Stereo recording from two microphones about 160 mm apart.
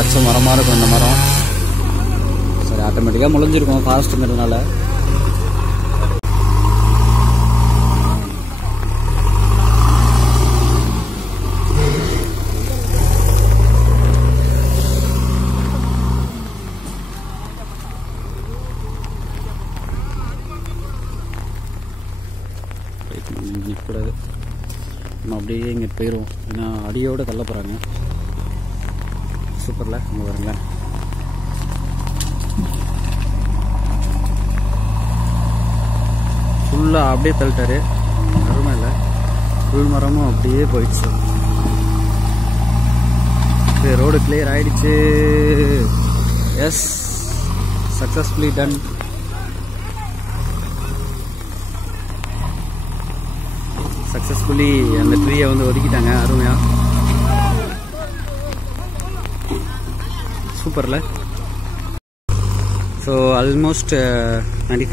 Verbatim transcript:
பச்சை மரமாக இருக்கும் இந்த மரம். சரி, ஆட்டோமேட்டிக்காக முளைஞ்சிருக்கும் ஃபாரஸ்ட்டுங்கிறதுனால. கூடாது, நம்ம அப்படியே இங்கே போயிடுவோம். ஏன்னா அடியோடு தள்ள போகிறாங்க. சூப்பரில் இங்கே வருங்களேன். ஃபுல்லாக அப்படியே தள்ளிட்டாரு. மரமே இல்லை, ஃபுல் மரமும் அப்படியே போயிடுச்சு. ரோடு கிளியர் ஆகிடுச்சு. S, successfully ton. சக்ஸஸ்ஃபுல்லி அந்த ட்ரீயை வந்து ஒதுக்கிட்டாங்க. அருமையா, சூப்பரில். So almost ninety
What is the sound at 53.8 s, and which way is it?
Speech, 15° right (ahead or behind).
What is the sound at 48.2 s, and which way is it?
Speech, 20° right (ahead or behind).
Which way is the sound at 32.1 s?
10° right (ahead or behind).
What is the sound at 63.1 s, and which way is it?
Speech, 15° right (ahead or behind).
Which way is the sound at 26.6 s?
30° right (ahead or behind).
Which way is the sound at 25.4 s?
10° right (ahead or behind).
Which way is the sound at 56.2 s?
Centre (ahead or behind).